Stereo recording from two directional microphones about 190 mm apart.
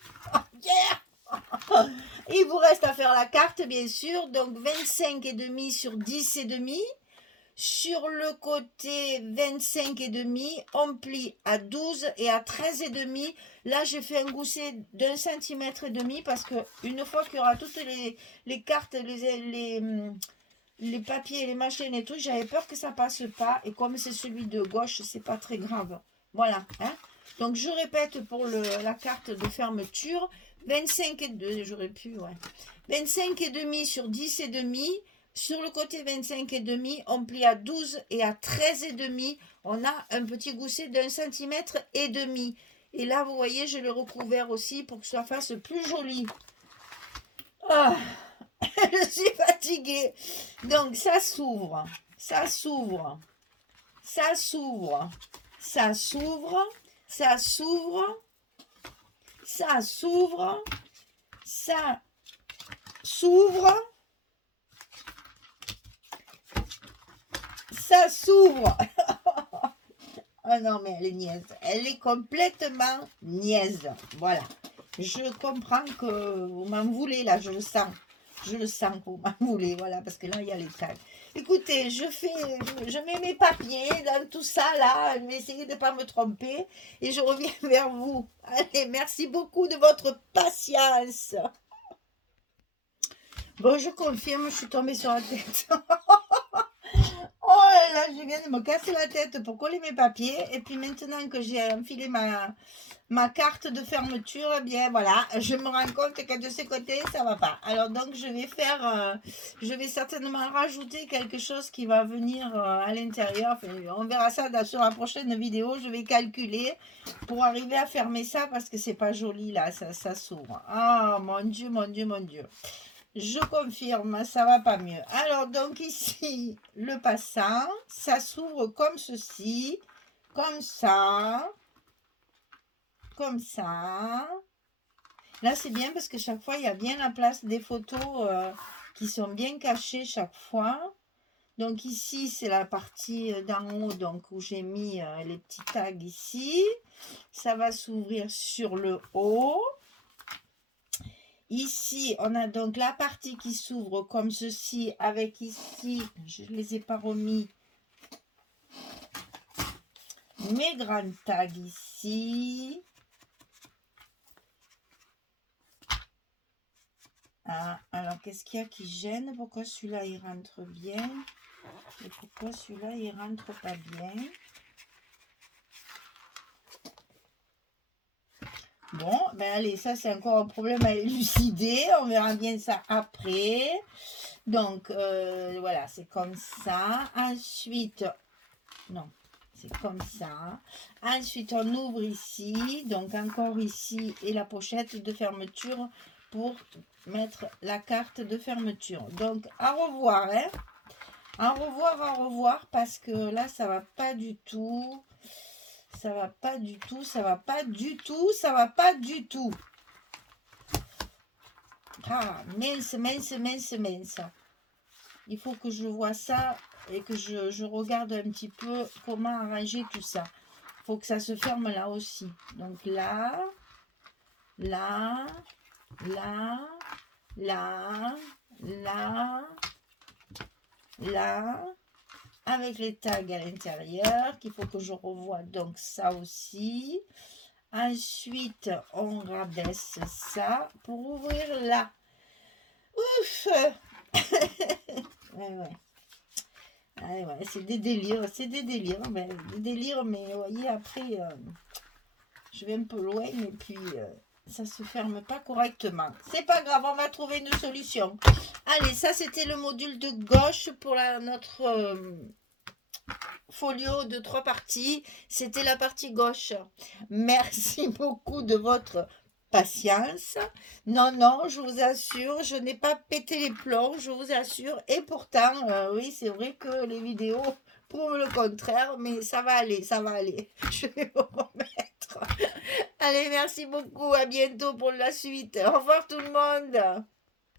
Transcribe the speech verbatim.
Pierre. Il vous reste à faire la carte, bien sûr. Donc, vingt-cinq et demi sur dix et demi. Sur le côté vingt-cinq et demi, on plie à douze et à treize et demi. Là, j'ai fait un gousset d'un centimètre et demi parce que une fois qu'il y aura toutes les, les cartes, les, les, les papiers, les machines et tout, j'avais peur que ça passe pas. Et comme c'est celui de gauche, c'est pas très grave. Voilà. Hein? Donc, je répète pour le, la carte de fermeture. vingt-cinq et demi, j'aurais pu, ouais. vingt-cinq et demi sur dix et demi. Sur le côté vingt-cinq et demi, on plie à douze et à treize et demi. On a un petit gousset d'un centimètre et demi. Et là, vous voyez, je l'ai recouvert aussi pour que ça fasse plus joli. Ah, je suis fatiguée. Donc, ça s'ouvre, ça s'ouvre, ça s'ouvre, ça s'ouvre, ça s'ouvre, ça s'ouvre, ça s'ouvre. Ça s'ouvre. Ah non, mais elle est niaise. Elle est complètement niaise. Voilà. Je comprends que vous m'en voulez, là. Je le sens. Je le sens que vous m'en voulez. Voilà, parce que là, il y a les tailles. Écoutez, je fais, je mets mes papiers dans tout ça, là. Je vais essayer de ne pas me tromper. Et je reviens vers vous. Allez, merci beaucoup de votre patience. Bon, je confirme, je suis tombée sur la tête. Oh là là, je viens de me casser la tête pour coller mes papiers. Et puis maintenant que j'ai enfilé ma, ma carte de fermeture, eh bien voilà, je me rends compte que de ce côté, ça ne va pas. Alors donc, je vais faire, euh, je vais certainement rajouter quelque chose qui va venir euh, à l'intérieur. Enfin, on verra ça dans, sur la prochaine vidéo. Je vais calculer pour arriver à fermer ça parce que c'est pas joli là, ça, ça s'ouvre. Ah, oh, mon Dieu, mon Dieu, mon Dieu. Je confirme, ça va pas mieux. Alors, donc ici, le passant, ça s'ouvre comme ceci, comme ça, comme ça. Là, c'est bien parce que chaque fois, il y a bien la place des photos euh, qui sont bien cachées chaque fois. Donc ici, c'est la partie d'en haut, donc où j'ai mis euh, les petits tags ici. Ça va s'ouvrir sur le haut. Ici, on a donc la partie qui s'ouvre comme ceci, avec ici, je ne les ai pas remis, mes grands tags ici. Ah, alors, qu'est-ce qu'il y a qui gêne? Pourquoi celui-là, il rentre bien? Et pourquoi celui-là, il rentre pas bien? Bon, ben allez, ça c'est encore un problème à élucider. On verra bien ça après. Donc, euh, voilà, c'est comme ça. Ensuite, non, c'est comme ça. Ensuite, on ouvre ici. Donc, encore ici et la pochette de fermeture pour mettre la carte de fermeture. Donc, à revoir, hein. À revoir, à revoir, parce que là, ça va pas du tout. Ça va pas du tout, ça va pas du tout, ça va pas du tout. Ah, mince, mince, mince, mince. Il faut que je vois ça et que je, je regarde un petit peu comment arranger tout ça. Il faut que ça se ferme là aussi. Donc là, là, là, là, là, là. Avec les tags à l'intérieur, qu'il faut que je revoie donc ça aussi. Ensuite, on rabaisse ça pour ouvrir là. Ouf. Ouais, ouais. Ouais, ouais, c'est des délires, c'est des délires, mais des délires, mais vous voyez, après, euh, je vais un peu loin, et puis euh, ça se ferme pas correctement. C'est pas grave, on va trouver une solution. Allez, ça c'était le module de gauche pour la, notre euh, folio de trois parties. C'était la partie gauche. Merci beaucoup de votre patience. Non, non, je vous assure, je n'ai pas pété les plombs, je vous assure. Et pourtant, euh, oui, c'est vrai que les vidéos prouvent le contraire, mais ça va aller, ça va aller. Je vais me remettre. Allez, merci beaucoup, à bientôt pour la suite. Au revoir tout le monde.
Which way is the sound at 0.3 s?
45° left (ahead or behind).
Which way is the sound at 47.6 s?
45° left (ahead or behind).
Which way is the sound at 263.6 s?
35° left (ahead or behind).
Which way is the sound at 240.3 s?
40° left (ahead or behind).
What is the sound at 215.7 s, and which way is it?
Speech, 40° left (ahead or behind).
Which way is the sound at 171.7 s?
5° left (ahead or behind).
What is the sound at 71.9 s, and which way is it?
Speech, 40° left (ahead or behind).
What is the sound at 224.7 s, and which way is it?
Speech, 40° left (ahead or behind).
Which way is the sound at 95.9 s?
45° left (ahead or behind).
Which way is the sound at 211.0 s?
5° left (ahead or behind).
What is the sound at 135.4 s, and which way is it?
Speech, 40° left (ahead or behind).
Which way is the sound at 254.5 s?
40° left (ahead or behind).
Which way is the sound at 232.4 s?
40° left (ahead or behind).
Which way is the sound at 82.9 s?
40° left (ahead or behind).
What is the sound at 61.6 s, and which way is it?
Speech, 40° left (ahead or behind).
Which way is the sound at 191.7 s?
40° left (ahead or behind).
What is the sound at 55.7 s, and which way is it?
A woman's voice, 40° left (ahead or behind).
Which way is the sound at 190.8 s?
40° left (ahead or behind).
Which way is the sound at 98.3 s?
35° left (ahead or behind).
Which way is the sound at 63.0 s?
40° left (ahead or behind).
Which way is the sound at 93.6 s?
40° left (ahead or behind).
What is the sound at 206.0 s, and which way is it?
Speech, 40° left (ahead or behind).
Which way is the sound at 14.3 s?
40° left (ahead or behind).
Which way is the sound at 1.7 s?
35° left (ahead or behind).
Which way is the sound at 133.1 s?
40° left (ahead or behind).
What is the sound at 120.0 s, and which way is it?
Speech, 40° left (ahead or behind).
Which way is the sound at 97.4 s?
30° left (ahead or behind).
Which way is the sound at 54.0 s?
40° left (ahead or behind).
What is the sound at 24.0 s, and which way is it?
Speech, 40° left (ahead or behind).